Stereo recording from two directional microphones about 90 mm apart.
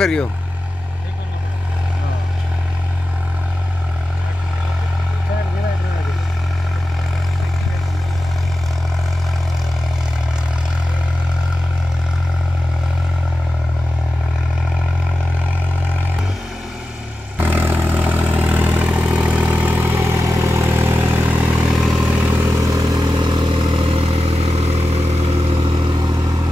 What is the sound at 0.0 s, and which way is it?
Speech, 10° left (ahead or behind).